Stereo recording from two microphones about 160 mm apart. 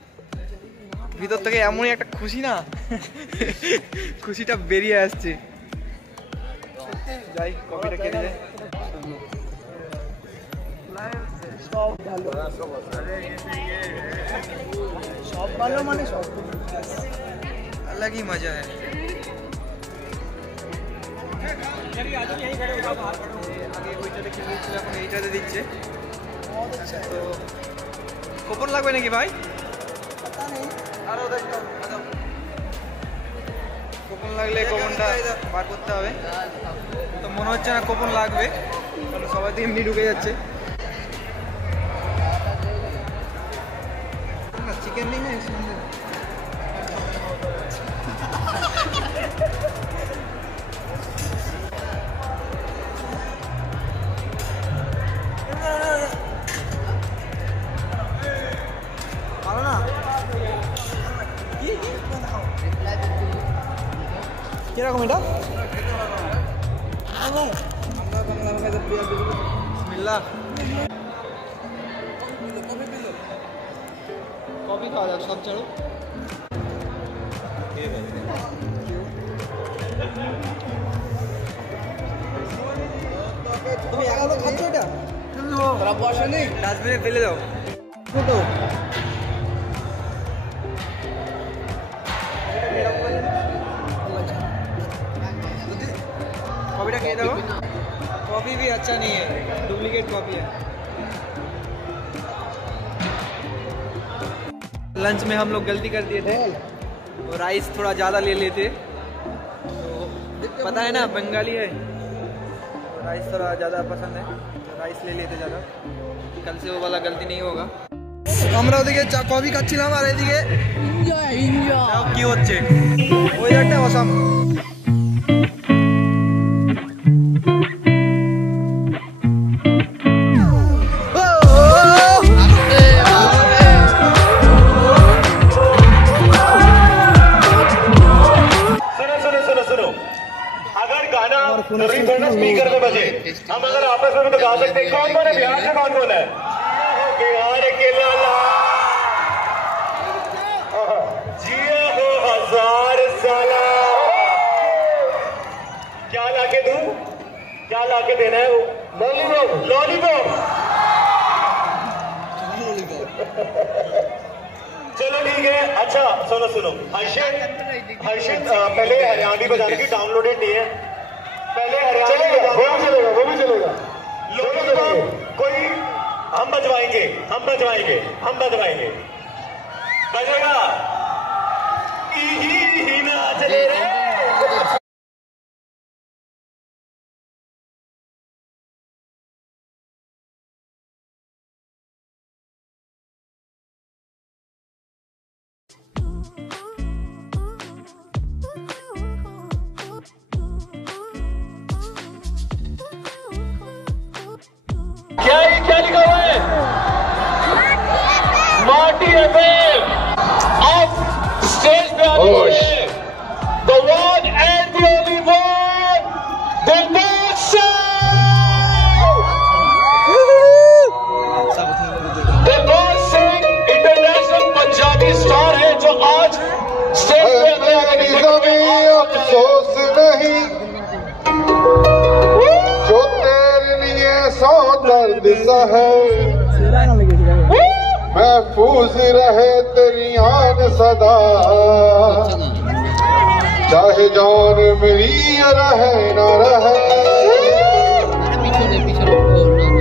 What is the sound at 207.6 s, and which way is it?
Music, 15° left (ahead or behind).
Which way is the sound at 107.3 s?
Centre (ahead or behind).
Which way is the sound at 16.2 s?
Centre (ahead or behind).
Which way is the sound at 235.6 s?
10° left (ahead or behind).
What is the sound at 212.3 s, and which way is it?
Music, 25° right (ahead or behind).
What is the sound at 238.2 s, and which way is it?
A man's voice, 20° left (ahead or behind).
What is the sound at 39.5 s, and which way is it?
Speech, 15° right (ahead or behind).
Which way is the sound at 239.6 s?
15° left (ahead or behind).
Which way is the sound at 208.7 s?
5° right (ahead or behind).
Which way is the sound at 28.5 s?
5° left (ahead or behind).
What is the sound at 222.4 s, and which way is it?
Music, 20° left (ahead or behind).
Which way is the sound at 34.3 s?
10° left (ahead or behind).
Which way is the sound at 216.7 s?
20° left (ahead or behind).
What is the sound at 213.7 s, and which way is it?
Music, 15° left (ahead or behind).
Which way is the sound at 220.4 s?
20° left (ahead or behind).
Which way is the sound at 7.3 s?
Centre (ahead or behind).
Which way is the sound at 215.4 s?
15° left (ahead or behind).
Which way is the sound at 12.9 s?
Centre (ahead or behind).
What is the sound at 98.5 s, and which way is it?
Speech, 20° left (ahead or behind).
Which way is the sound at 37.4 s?
10° left (ahead or behind).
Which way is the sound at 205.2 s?
10° right (ahead or behind).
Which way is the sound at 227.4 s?
20° left (ahead or behind).